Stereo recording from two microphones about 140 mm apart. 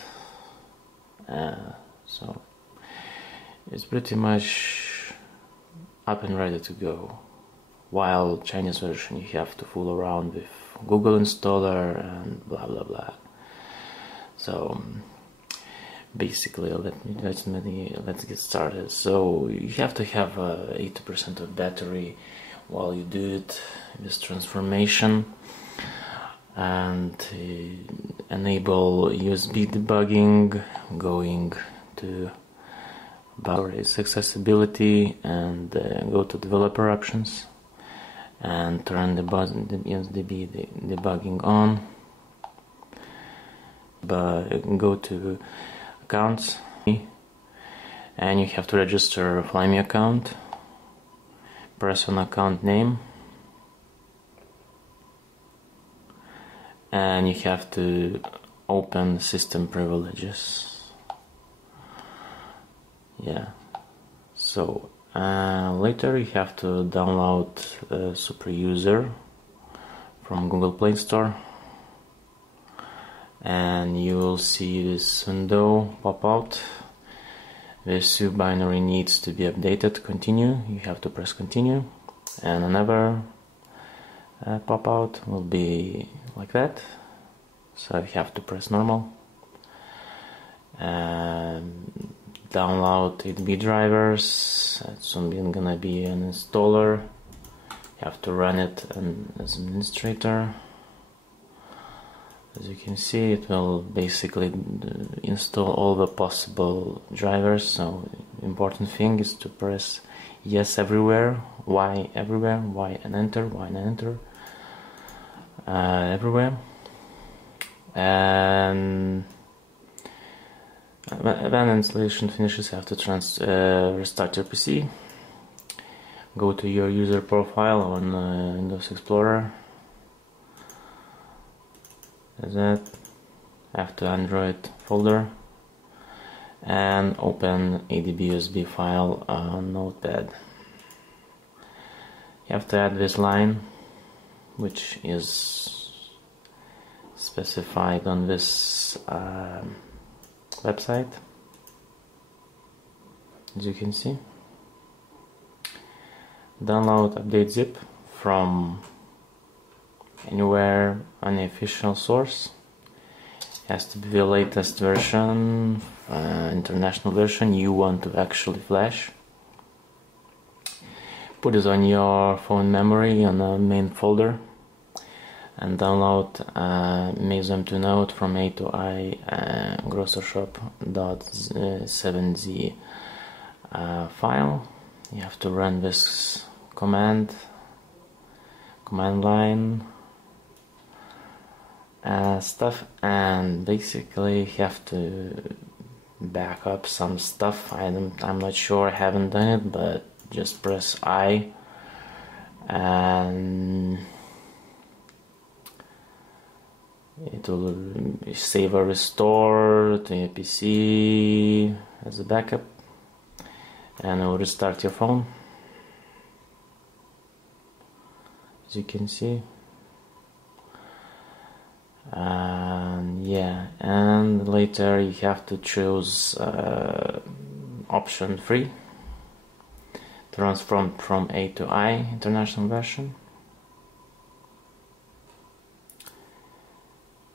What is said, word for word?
Uh, so it's pretty much up and ready to go. While Chinese version you have to fool around with Google installer and blah blah blah. So basically let me, let's, let's get started. So you have to have uh, eighty percent of battery while you do it, this transformation, and uh, enable U S B debugging, going to Bauer's accessibility, and uh, go to developer options and turn the, the U S B debugging on. But go to accounts, and you have to register a Flyme account. Press on account name, and you have to open system privileges. Yeah, so uh, later you have to download uh, SuperUser from Google Play Store, and you will see this window pop out. The S U binary needs to be updated. Continue. You have to press continue, and another uh, pop out will be like that. So you have to press normal. And download eight bit drivers. It's gonna be an installer. You have to run it and as an administrator. As you can see, it will basically install all the possible drivers. So important thing is to press yes everywhere, Y everywhere, Y and enter, Y and enter uh, everywhere. And when installation finishes, you have to trans uh, restart your P C. Go to your user profile on uh, Windows Explorer. That have to Android folder, and open A D B U S B file on Notepad. You have to add this line, which is specified on this uh, website, as you can see. Download update zip from anywhere on the official source. It has to be the latest version, uh, international version you want to actually flash. Put it on your phone memory on the main folder, and download uh, Meizu M two Note from A to I uh, grocershop dot seven z uh, file. You have to run this command command line Uh, stuff, and basically you have to back up some stuff. I don't, I'm not sure, I haven't done it, but just press I, and it will save or restore to your P C as a backup, and it will restart your phone, as you can see. And yeah, and later you have to choose uh, option three, transform from A to I international version.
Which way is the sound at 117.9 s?
20° right (ahead or behind).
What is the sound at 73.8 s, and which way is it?
Speech, 15° right (ahead or behind).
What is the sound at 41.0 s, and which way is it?
Speech, 20° right (ahead or behind).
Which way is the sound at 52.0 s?
15° right (ahead or behind).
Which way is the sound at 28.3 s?
20° right (ahead or behind).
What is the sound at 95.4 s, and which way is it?
Speech, 15° right (ahead or behind).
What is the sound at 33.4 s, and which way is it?
Speech, 20° right (ahead or behind).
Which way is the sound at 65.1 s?
15° right (ahead or behind).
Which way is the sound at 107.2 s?
25° right (ahead or behind).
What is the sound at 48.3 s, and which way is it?
Speech, 10° left (ahead or behind).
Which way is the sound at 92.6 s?
15° right (ahead or behind).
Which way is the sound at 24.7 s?
10° left (ahead or behind).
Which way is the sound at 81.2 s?
15° left (ahead or behind).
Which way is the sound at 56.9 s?
25° right (ahead or behind).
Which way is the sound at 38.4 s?
20° right (ahead or behind).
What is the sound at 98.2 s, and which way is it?
Speech, 15° right (ahead or behind).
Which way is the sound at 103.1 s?
20° right (ahead or behind).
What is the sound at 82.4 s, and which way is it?
Speech, 20° right (ahead or behind).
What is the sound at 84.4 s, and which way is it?
Speech, 25° right (ahead or behind).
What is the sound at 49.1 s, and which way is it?
Speech, 5° right (ahead or behind).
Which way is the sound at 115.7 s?
20° right (ahead or behind).